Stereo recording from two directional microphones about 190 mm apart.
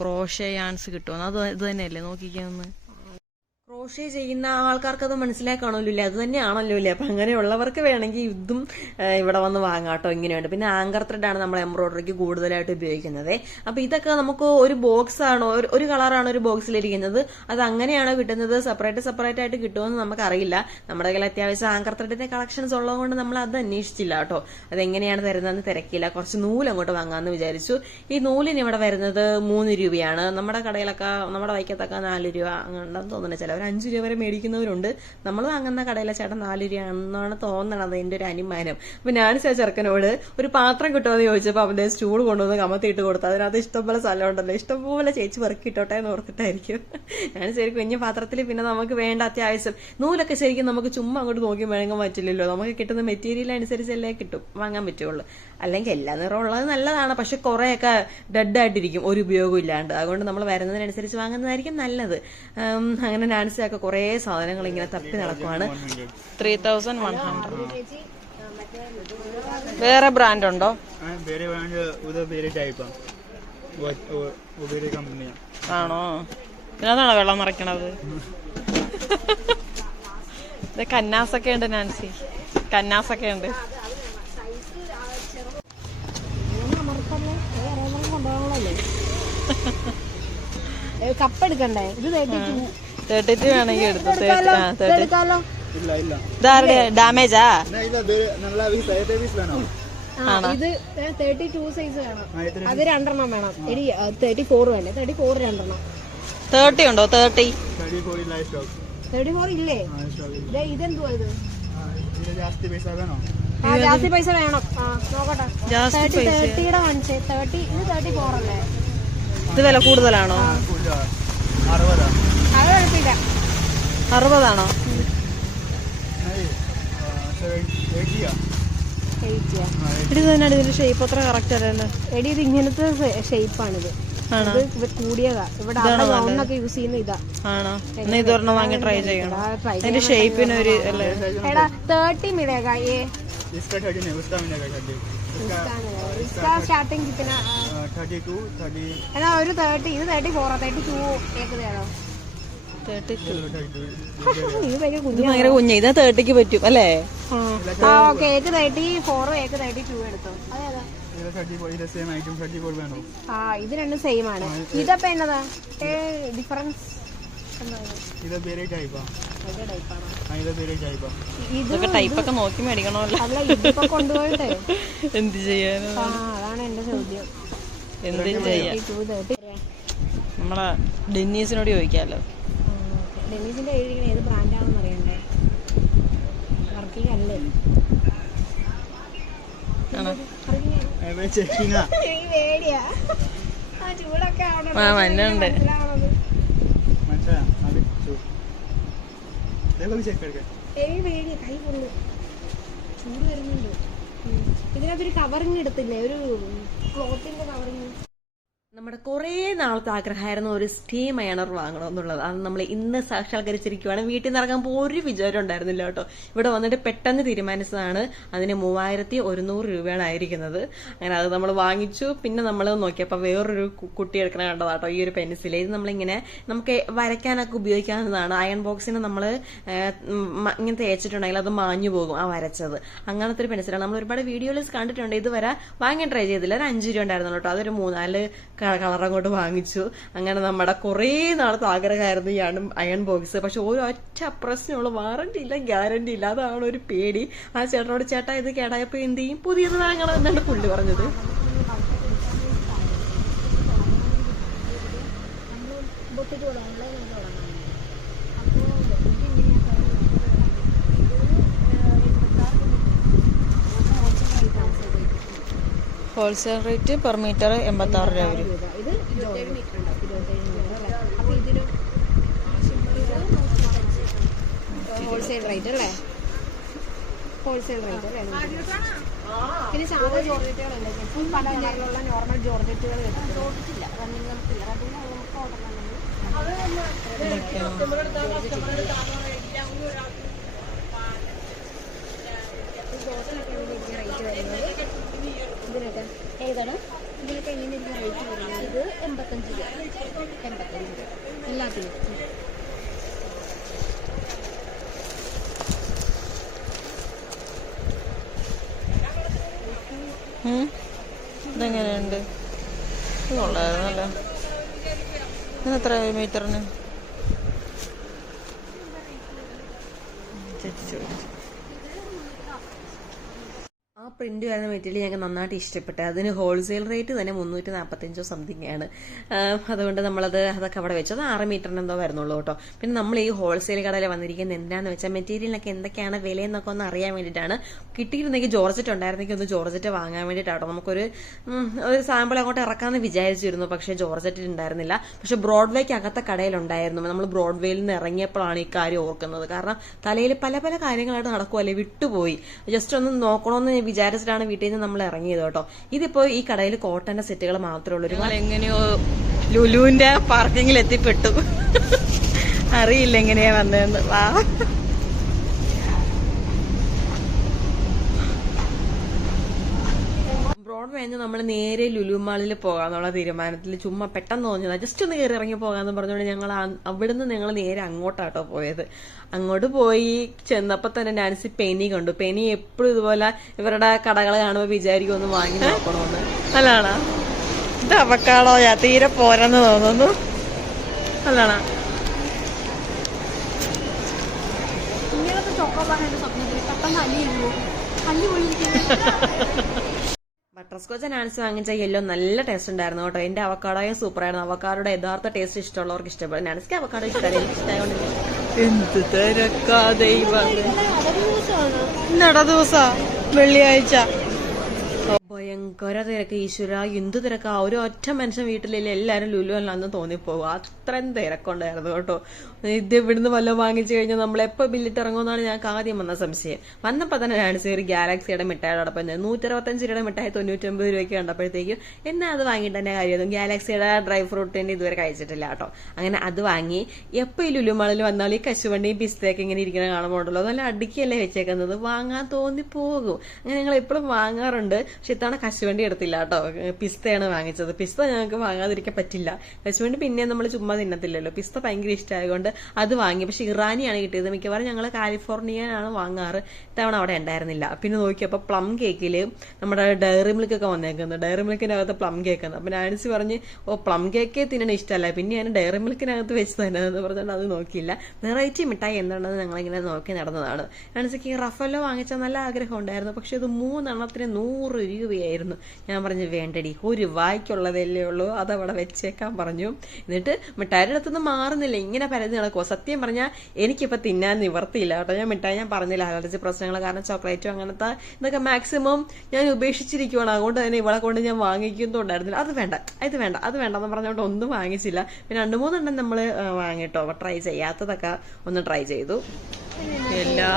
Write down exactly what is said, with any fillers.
Crochet യാൻസ് കിട്ടുമെന്ന്. അത് ഇത് തന്നെയല്ലേ? നോക്കിക്കൊന്ന്. ക്രോഷേ ചെയ്യുന്ന ആൾക്കാർക്ക് അത് മനസ്സിലാക്കാണല്ലോ ഇല്ലേ? അത് തന്നെയാണല്ലോ ഇല്ലേ? അപ്പം അങ്ങനെയുള്ളവർക്ക് വേണമെങ്കിൽ ഇതും ഇവിടെ വന്ന് വാങ്ങാട്ടോ. ഇങ്ങനെയുണ്ട്. പിന്നെ ആങ്കർ ത്രെഡാണ് നമ്മൾ എംബ്രോയിഡറിക്ക് കൂടുതലായിട്ട് ഉപയോഗിക്കുന്നത്. അപ്പം ഇതൊക്കെ നമുക്ക് ഒരു ബോക്സ് ആണോ, ഒരു കളറാണ് ഒരു ബോക്സിലിരിക്കുന്നത്, അത് അങ്ങനെയാണോ കിട്ടുന്നത്, സെപ്പറേറ്റ് സെപ്പറേറ്റ് ആയിട്ട് കിട്ടുമെന്ന് നമുക്കറിയില്ല. നമ്മുടെ കയ്യിൽ അത്യാവശ്യം ആങ്കർ ത്രെഡിന്റെ കളക്ഷൻസ് ഉള്ളതുകൊണ്ട് നമ്മൾ അത് അന്വേഷിച്ചില്ല കേട്ടോ. അതെങ്ങനെയാണ് തരുന്നതെന്ന് തിരക്കില്ല. കുറച്ച് നൂല് അങ്ങോട്ട് വാങ്ങാമെന്ന് വിചാരിച്ചു. ഈ നൂലിന് ഇവിടെ വരുന്നത് മൂന്ന് രൂപയാണ്. നമ്മുടെ കടയിലൊക്കെ, നമ്മുടെ വൈക്കത്തൊക്കെ നാല് രൂപ അങ്ങനെ തോന്നുന്നു. ചില അഞ്ചു രൂപ വരെ മേടിക്കുന്നവരുണ്ട്. നമ്മൾ വാങ്ങുന്ന കടയിലെ ചേട്ടൻ നാല് രൂപ ആണെന്നാണ് തോന്നണത്, എന്റെ ഒരു അനുമാനം. അപ്പൊ ഞാൻ ചെറുക്കനോട് ഒരു പാത്രം കിട്ടുമെന്ന് ചോദിച്ചപ്പോൾ അവന്റെ സ്റ്റൂൾ കൊണ്ടുവന്ന് കമത്തിയിട്ട് കൊടുത്തു. അതിനകത്ത് ഇഷ്ടംപോലെ സ്ഥലം ഉണ്ടല്ലോ, ഇഷ്ടംപോലെ ചേച്ചി പെറുക്കിട്ടോട്ടെ എന്ന് ഓർത്തിട്ടായിരിക്കും. ഞാൻ ശരിക്കും കുഞ്ഞു പാത്രത്തിൽ പിന്നെ നമുക്ക് വേണ്ട അത്യാവശ്യം നൂലൊക്കെ ശരിക്കും നമുക്ക് ചുമ്മാ അങ്ങോട്ട് നോക്കി വേണമെങ്കിൽ പറ്റില്ലല്ലോ. നമുക്ക് കിട്ടുന്ന മെറ്റീരിയൽ അനുസരിച്ചല്ലേ കിട്ടും വാങ്ങാൻ പറ്റുള്ളൂ. അല്ലെങ്കിൽ എല്ലാ നിറം ഉള്ളത് നല്ലതാണ്, പക്ഷെ കുറെയൊക്കെ ഡെഡ് ആയിട്ടിരിക്കും ഒരു ഉപയോഗം ഇല്ലാണ്ട്. അതുകൊണ്ട് നമ്മൾ വരുന്നതിനനുസരിച്ച് വാങ്ങുന്നതായിരിക്കും നല്ലത്. അങ്ങനെ നാൻസിയൊക്കെ കുറെ സാധനങ്ങൾ ഇങ്ങനെ തപ്പി നടക്കുവാണ്. Three thousand one hundred. വേറെ ബ്രാൻഡ് ഉണ്ടോ? ആണോ? ഇതിനകത്താണോ വെള്ളം നിറയ്ക്കണത്? ഇത് കന്നാസൊക്കെ ഉണ്ട് നാൻസി, കന്നാസൊക്കെ ഉണ്ട്. കപ്പെടുക്കണ്ടേ? ഇത് തേർട്ടി ടു വേണമെങ്കിൽ എടുത്തു. ഡാമേജാ? ഇത് തേർട്ടി ടു സൈസ് വേണം. അത് രണ്ടെണ്ണം വേണം. എടി തേർട്ടി ഫോർ വേണ്ടേ? തേർട്ടി ഫോർ രണ്ടെണ്ണം. തേർട്ടി ഉണ്ടോ? തേർട്ടി തേർട്ടി ഫോർ ഇല്ലേ? ഇതെന്തുവാ ഇത്? ജാസ്തി പൈസ വേണം. ജാസ്തി പൈസ വേണം. നോക്കട്ടെ. തേർട്ടിയുടെ വാങ്ങിച്ചേ. തേർട്ടി ഇത് തേർട്ടി ഫോർ അല്ലേ? ഇത് വില കൂടുതലാണോ? അത് കുഴപ്പമില്ല. അറുപതാണോ? എടി തന്നെ ഇതിന്റെ ഷേപ്പ് അത്ര കറക്റ്റ് അല്ലല്ലോ. എടി ഇത് ഇങ്ങനത്തെ ഷേപ്പാണിത്. ഇത് കൂടിയതാ. ഇവിടെ ഗൗണൊക്കെ യൂസ് ചെയ്യുന്ന ഇതാ. ആണോ? ഇതൊരെണ്ണം വാങ്ങി ട്രൈ ചെയ്യണം. അതിന്റെ ഷേപ്പിന് ഒരു എടാ തേർട്ടി മിലേഗാ ये इसका थर्टी नहीं उसका मिलेगा थर्टी इसका स्टार्टिंग कितना थर्टी टू थर्टी है ना ഒരു തേർട്ടി ഇത് തേർട്ടി ഫോർ തേർട്ടി ടു ഏത് വേണോ തേർട്ടി ടു ഇത് ഭയങ്കര കുഞ്ഞ ഇത് തേർട്ടിക്ക് പറ്റും അല്ലേ ആ ഓക്കേ ഏത് തേർട്ടി ഫോർ ഏത് തേർട്ടി ടു എടുത്തോ അതേതാ ഇത് തേർട്ടി ഫോർ ഇത് സെയിം ഐറ്റം തേർട്ടി ഫോർ വേണോ ആ ഇത് രണ്ടും സെയിം ആണ് ഇതപ്പോ എന്നതാ ഏ ഡിഫറൻസ് ഇത് വേറെ ടൈപ്പാ ഇത് ടൈപ്പാണ് ആ ഇത് വേറെ ടൈപ്പാ ഇതൊക്കെ ടൈപ്പ് ഒക്കെ നോക്കി മേടിക്കണമല്ലോ അല്ല ഇതിപ്പോ കൊണ്ടുപോയിട്ടേ എന്ത് ചെയ്യാനാ ആ അതാണ് എന്റെ ചോദ്യം എന്ത് ചെയ്യാ നമ്മളെ ഡെന്നീസിനോട് ചോദിക്കാമല്ലോ ഡെന്നീസിന്റെ എഴുതിയിരിക്കുന്ന ഏത് ബ്രാൻഡാണെന്ന് അറിയണ്ടേ വർക്കിംഗ് അല്ലേ ആ മഞ്ഞുണ്ട് ഇതിനകത്തൊരു കവറിങ് എടുത്തില്ലേ ഒരു ക്ലോത്തിന്റെ കവറിങ് നമ്മുടെ കുറേ നാളത്തെ ആഗ്രഹമായിരുന്നു ഒരു സ്റ്റീം അയണർ വാങ്ങണം എന്നുള്ളത്. അത് നമ്മൾ ഇന്ന് സാക്ഷാത്കരിച്ചിരിക്കുകയാണ്. വീട്ടിൽ നിന്ന് ഇറങ്ങുമ്പോൾ ഒരു വിചാരം ഉണ്ടായിരുന്നില്ല കേട്ടോ. ഇവിടെ വന്നിട്ട് പെട്ടെന്ന് തീരുമാനിച്ചതാണ്. അതിന് മൂവായിരത്തി ഒരുന്നൂറ് രൂപയാണ് ആയിരിക്കുന്നത്. അങ്ങനെ അത് നമ്മൾ വാങ്ങിച്ചു. പിന്നെ നമ്മൾ നോക്കിയപ്പോൾ വേറൊരു കുട്ടി എടുക്കണ കണ്ടതാട്ടോ ഈ ഒരു പെൻസിൽ. ഇത് നമ്മളിങ്ങനെ നമുക്ക് വരയ്ക്കാനൊക്കെ ഉപയോഗിക്കാവുന്നതാണ്. അയൺ ബോക്സിന് നമ്മൾ ഇങ്ങനെ തേച്ചിട്ടുണ്ടെങ്കിൽ അത് മാഞ്ഞു പോകും ആ വരച്ചത്. അങ്ങനത്തെ ഒരു പെൻസിലാണ്. നമ്മൾ ഒരുപാട് വീഡിയോസ് കണ്ടിട്ടുണ്ട്. ഇതുവരെ വാങ്ങാൻ ട്രൈ ചെയ്തില്ല. ഒരു അഞ്ച് രൂപ ഉണ്ടായിരുന്നു കേട്ടോ. അതൊരു മൂന്നാല് കളർ അങ്ങോട്ട് വാങ്ങിച്ചു. അങ്ങനെ നമ്മുടെ കുറേ നാളത്തെ ആഗ്രഹമായിരുന്നു ഈ അയൺ ബോക്സ്. പക്ഷെ ഒരൊറ്റ പ്രശ്നമുള്ളൂ, വാറണ്ടി ഇല്ല, ഗ്യാരണ്ടി ഇല്ല. അതാണ് ഒരു പേടി. ആ ചേട്ടനോട് ചേട്ടാ ഇത് കേടായപ്പോ എന്ത് ചെയ്യും, പുതിയത് വാങ്ങണം എന്നാണ് പുള്ളി പറഞ്ഞത്. ബൊട്ടിട്ട് കൊടുക്കാനുള്ള തുടങ്ങാൻ അപ്പോൾ ഹോൾസെയിൽ റേറ്റ് പെർ മീറ്റർ എൺപത്താറ് രൂപ വരും. ഇത് ഇരുപത്തേഴ് മീറ്റർ ഉണ്ടാവും, ഇരുപത്തേഴ് മീറ്റർ അല്ലേ. അപ്പോൾ ഇതിന് ഹോൾസെയിൽ റേറ്റ് അല്ലേ, ഹോൾസെയിൽ റേറ്റ് അല്ലേ. പിന്നെ സാധാ ജോർജറ്റുകളല്ലേ, പല കളറിലുള്ള നോർമൽ ജോർജറ്റുകൾ കിട്ടില്ല, റണ്ണിങ് കിട്ടില്ല. റണ്ണിങ് നമുക്ക് ഓർഡർ റേറ്റ് വരുന്നത് ഇതിനൊക്കെ ഏതാണ്, ഇതിനൊക്കെ എങ്ങനെ റേറ്റ് വരുന്നത്? ഇത് എൺപത്തഞ്ച് രൂപ, എൺപത്തഞ്ച് രൂപ എല്ലാത്തിനും. ഇതെങ്ങനെയുണ്ട്? കൊള്ളായിരുന്നല്ലോ. ഇത് എത്ര മീറ്ററിന്? ചേച്ചി ചോദിച്ചു. ആ പ്രിന്റ് വരുന്ന മെറ്റീരിയൽ ഞങ്ങൾക്ക് നന്നായിട്ട് ഇഷ്ടപ്പെട്ടു. അതിന് ഹോൾസെയിൽ റേറ്റ് തന്നെ മുന്നൂറ്റി നാൽപ്പത്തഞ്ചോ സംതിങ് ആണ്. അതുകൊണ്ട് നമ്മളത് അതൊക്കെ അവിടെ വെച്ചത് ആറ് മീറ്ററിന് എന്തോ വരുന്നുള്ളൂ കേട്ടോ. പിന്നെ നമ്മൾ ഈ ഹോൾസെയിൽ കടയിൽ വന്നിരിക്കുന്നത് എന്താണെന്ന് വെച്ചാൽ മെറ്റീരിയലിനൊക്കെ എന്തൊക്കെയാണ് വിലയെന്നൊക്കെ ഒന്ന് അറിയാൻ വേണ്ടിയിട്ടാണ്. കിട്ടിയിരുന്നെങ്കിൽ ജോർജറ്റ് ഉണ്ടായിരുന്നെങ്കിൽ ഒന്ന് ജോർജറ്റ് വാങ്ങാൻ വേണ്ടിയിട്ടാട്ടോ. നമുക്കൊരു ഒരു സാമ്പിൾ അങ്ങോട്ട് ഇറക്കാമെന്ന് വിചാരിച്ചിരുന്നു, പക്ഷേ ജോർജറ്റ് ഉണ്ടായിരുന്നില്ല. പക്ഷെ ബ്രോഡ്വേക്ക് അകത്തെ കടയിലുണ്ടായിരുന്നു. നമ്മൾ ബ്രോഡ്വേയിൽ നിന്ന് ഇറങ്ങിയപ്പോഴാണ് ഈ കാര്യം ഓർക്കുന്നത്. കാരണം തലയിൽ പല പല കാര്യങ്ങളായിട്ട് നടക്കുമല്ലേ, വിട്ടുപോയി. ജസ്റ്റ് ഒന്ന് നോക്കണമെന്ന് വിചാരിച്ചിട്ടാണ് വീട്ടിൽ നിന്ന് നമ്മൾ ഇറങ്ങിയത് കേട്ടോ. ഇതിപ്പോ ഈ കടയിൽ കോട്ടന്റെ സെറ്റുകൾ മാത്രമേ ഉള്ളൂ. ഒരുപാട് എങ്ങനെയോ ലുലുവിന്റെ പാർക്കിങ്ങിൽ എത്തിപ്പെട്ടു, അറിയില്ല എങ്ങനെയാ വന്നതെന്ന്. വാ, ബ്രോഡ്വേ കഴിഞ്ഞ് നമ്മൾ നേരെ ലുലു മാളിൽ പോകാന്നുള്ള തീരുമാനത്തിൽ ചുമ്മാ പെട്ടെന്ന് തോന്നിയതാ, ജസ്റ്റ് ഒന്ന് കയറി ഇറങ്ങി പോകാന്ന് പറഞ്ഞുകൊണ്ട് ഞങ്ങൾ അവിടുന്ന് ഞങ്ങൾ നേരെ അങ്ങോട്ടാട്ടോ പോയത്. അങ്ങോട്ട് പോയി ചെന്നപ്പോ തന്നെ നാൻസി പെനി കണ്ടു. പെനി എപ്പോഴും ഇതുപോലെ ഇവരുടെ കടകൾ കാണുമ്പോൾ വിചാരിക്കും ഒന്ന് വാങ്ങി നോക്കണമെന്ന്. അല്ലാണോ? ഇത് അവക്കാടോയാ, തീരെ പോരെന്ന് തോന്നുന്നു. അല്ലാണോ? ഇങ്ങനത്തെ ചോക്കോബാറിന്റെ സ്വപ്നത്തിൽ പെട്ടെന്ന് അലിയിരുന്നു, അല്ലി പൊളിയിരിക്കുന്നു. ബട്ടർസ്കോച്ച് നാൻസി വാങ്ങിച്ച യെല്ലോ നല്ല ടേസ്റ്റ് ഉണ്ടായിരുന്നു കേട്ടോ. എന്റെ അവക്കാടോയും സൂപ്പറായിരുന്നു. അവക്കാടോയുടെ യഥാർത്ഥ ടേസ്റ്റ് ഇഷ്ടമുള്ളവർക്ക് ഇഷ്ടപ്പെടും. നാൻസിക്ക് അവക്കാടോ ഇഷ്ടമായി, എനിക്ക് ഇഷ്ടമായോണ്ട്. എന്ത് തിരക്കാ ദൈവം! നട ദിവസാ വെള്ളിയാഴ്ച ഭയങ്കര തിരക്ക്. ഈശ്വര എന്ത് തിരക്കാ! ഒരു ഒറ്റ മനുഷ്യൻ വീട്ടിലില്ല, എല്ലാരും ലുലു അല്ലാന്ന് തോന്നിപ്പോകും. അത്രയും തിരക്കുണ്ടായിരുന്നു കേട്ടോ. ഇത് ഇവിടുന്ന് വല്ലതും വാങ്ങിച്ചു കഴിഞ്ഞാൽ നമ്മൾ എപ്പോൾ ബില്ലിട്ട് ഇറങ്ങുമെന്നാണ് ഞങ്ങൾക്ക് ആദ്യം വന്ന സംശയം. വന്നപ്പോൾ തന്നെ നാൻസി ഒരു ഗാലക്സിയുടെ മിഠായി അടപ്പം നൂറ്ററുപത്തഞ്ച് രൂപയുടെ മിഠായി തൊണ്ണൂറ്റൊമ്പത് രൂപയ്ക്ക് കണ്ടപ്പോഴത്തേക്കും എന്നാ അത് വാങ്ങിയിട്ട് തന്നെ കാര്യമായിരുന്നു. ഗാലക്സിയുടെ ഡ്രൈ ഫ്രൂട്ടിന്റെ ഇതുവരെ കഴിച്ചിട്ടില്ല കേട്ടോ. അങ്ങനെ അത് വാങ്ങി. എപ്പോൾ ഈ ലുലു മാളിൽ വന്നാലും ഈ കശുവണ്ടിയും പിസ്തയൊക്കെ ഇങ്ങനെ ഇരിക്കുന്ന കാണുമ്പോണ്ടല്ലോ, നല്ല അടുക്കിയല്ലേ വെച്ചേക്കുന്നത്, വാങ്ങാൻ തോന്നിപ്പോകും. അങ്ങനെ ഞങ്ങൾ എപ്പോഴും വാങ്ങാറുണ്ട്. പക്ഷെ ഇത്തവണ കശുവണ്ടി എടുത്തില്ല കേട്ടോ, പിസ്തയാണ് വാങ്ങിച്ചത്. പിസ്ത ഞങ്ങൾക്ക് വാങ്ങാതിരിക്കാൻ പറ്റില്ല. കശുവണ്ടി പിന്നെ നമ്മൾ ചുമ്മാ തിന്നത്തില്ലല്ലോ. പിസ്ത ഭയങ്കര ഇഷ്ടമായതുകൊണ്ട് അത് വാങ്ങി. പക്ഷെ ഇറാനിയാണ് കിട്ടിയത്. മിക്കവാറും ഞങ്ങൾ കാലിഫോർണിയനാണ് വാങ്ങാറ്. ഇത്തവണ അവിടെ ഉണ്ടായിരുന്നില്ല. പിന്നെ നോക്കിയപ്പോൾ പ്ലം കേക്കില് നമ്മുടെ ഡയറി മിൽക്ക് ഒക്കെ വന്നേക്കുന്നത്, ഡയറി മിൽക്കിന്റെ അകത്ത് പ്ലം കേൾക്കുന്നത്. അപ്പൊ നാൻസി പറഞ്ഞ് ഓ പ്ലം കേക്ക് തിന്നണ ഇഷ്ടമല്ല, പിന്നെ ഞാൻ ഡയറി മിൽക്കിനകത്ത് വെച്ച് തന്നെ എന്ന് പറഞ്ഞുകൊണ്ട് അത് നോക്കിയില്ല. വെറൈറ്റി മിഠായി എന്താണെന്ന് ഞങ്ങളിങ്ങനെ നോക്കി നടന്നതാണ്. നാൻസിക്ക് റഫല്ലോ വാങ്ങിച്ച നല്ല ആഗ്രഹം ഉണ്ടായിരുന്നു. പക്ഷെ ഇത് മൂന്നെണ്ണത്തിന് നൂറ് രൂപയായിരുന്നു. ഞാൻ പറഞ്ഞു വേണ്ടടി, ഒരു വായിക്കുള്ളതല്ലേ ഉള്ളൂ, അതവിടെ വെച്ചേക്കാൻ പറഞ്ഞു. എന്നിട്ട് മിഠായിയുടെ അടുത്തുനിന്ന് മാറുന്നില്ല, ഇങ്ങനെ പരതി നടക്കുമോ. സത്യം പറഞ്ഞാൽ എനിക്കിപ്പോൾ തിന്നാൻ നിവർത്തിയില്ല കേട്ടോ. ഞാൻ മിഠായി ഞാൻ പറഞ്ഞില്ല, അലർജി പ്രശ്നങ്ങൾ കാരണം ചോക്ലേറ്റും അങ്ങനത്തെ ഇതൊക്കെ മാക്സിമം ഞാൻ ഉപേക്ഷിച്ചിരിക്കുവാണ്. അതുകൊണ്ട് തന്നെ ഇവളെ കൊണ്ട് ഞാൻ വാങ്ങിക്കുന്നുണ്ടായിരുന്നില്ല. അത് വേണ്ട, ഇത് വേണ്ട, അത് വേണ്ടെന്ന് പറഞ്ഞുകൊണ്ട് ഒന്നും വാങ്ങിച്ചില്ല. പിന്നെ രണ്ടു മൂന്നെണ്ണം നമ്മൾ വാങ്ങിട്ടോ, ട്രൈ ചെയ്യാത്തതൊക്കെ ഒന്ന് ട്രൈ ചെയ്തു. എല്ലാ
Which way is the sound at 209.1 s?
10° right (ahead or behind).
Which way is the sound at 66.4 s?
Centre (ahead or behind).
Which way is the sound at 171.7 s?
5° right (ahead or behind).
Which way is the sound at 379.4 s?
5° right (ahead or behind).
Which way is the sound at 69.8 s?
5° left (ahead or behind).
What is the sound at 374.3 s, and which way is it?
A woman's voice, 5° right (ahead or behind).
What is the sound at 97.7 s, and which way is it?
Speech, 30° right (ahead or behind).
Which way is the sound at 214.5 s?
5° right (ahead or behind).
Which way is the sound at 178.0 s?
5° right (ahead or behind).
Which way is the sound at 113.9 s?
25° right (ahead or behind).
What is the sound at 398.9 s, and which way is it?
Speech, 5° left (ahead or behind).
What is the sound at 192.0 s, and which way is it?
Speech, 50° left (ahead or behind).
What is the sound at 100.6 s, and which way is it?
A woman's voice, 45° right (ahead or behind).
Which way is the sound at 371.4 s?
10° right (ahead or behind).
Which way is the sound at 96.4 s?
5° right (ahead or behind).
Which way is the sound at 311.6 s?
5° left (ahead or behind).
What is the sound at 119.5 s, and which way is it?
A woman's voice, 10° right (ahead or behind).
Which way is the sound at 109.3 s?
30° right (ahead or behind).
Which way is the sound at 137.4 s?
10° right (ahead or behind).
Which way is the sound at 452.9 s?
5° right (ahead or behind).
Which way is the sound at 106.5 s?
5° left (ahead or behind).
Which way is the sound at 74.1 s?
20° right (ahead or behind).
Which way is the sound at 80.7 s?
Centre (ahead or behind).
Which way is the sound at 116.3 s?
25° right (ahead or behind).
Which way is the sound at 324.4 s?
15° right (ahead or behind).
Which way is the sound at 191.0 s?
Centre (ahead or behind).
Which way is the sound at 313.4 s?
5° left (ahead or behind).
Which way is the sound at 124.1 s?
15° right (ahead or behind).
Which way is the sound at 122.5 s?
40° right (ahead or behind).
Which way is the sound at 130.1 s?
10° right (ahead or behind).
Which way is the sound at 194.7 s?
15° left (ahead or behind).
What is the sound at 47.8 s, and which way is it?
A woman's voice, 5° right (ahead or behind).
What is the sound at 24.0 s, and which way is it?
Speech, 10° right (ahead or behind).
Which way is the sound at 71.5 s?
Centre (ahead or behind).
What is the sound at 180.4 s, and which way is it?
Speech, 5° left (ahead or behind).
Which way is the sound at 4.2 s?
10° right (ahead or behind).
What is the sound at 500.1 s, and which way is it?
Speech, 10° left (ahead or behind).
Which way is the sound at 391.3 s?
5° left (ahead or behind).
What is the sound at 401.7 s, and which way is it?
Speech, 10° right (ahead or behind).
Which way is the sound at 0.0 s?
Centre (ahead or behind).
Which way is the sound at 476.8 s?
10° right (ahead or behind).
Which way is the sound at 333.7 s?
5° right (ahead or behind).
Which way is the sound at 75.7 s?
5° left (ahead or behind).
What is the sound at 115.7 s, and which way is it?
Speech, centre (ahead or behind).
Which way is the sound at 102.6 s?
45° right (ahead or behind).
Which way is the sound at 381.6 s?
5° right (ahead or behind).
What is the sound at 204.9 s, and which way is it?
Speech, 45° left (ahead or behind).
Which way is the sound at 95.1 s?
25° right (ahead or behind).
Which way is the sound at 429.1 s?
5° right (ahead or behind).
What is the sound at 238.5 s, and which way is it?
Speech, 10° right (ahead or behind).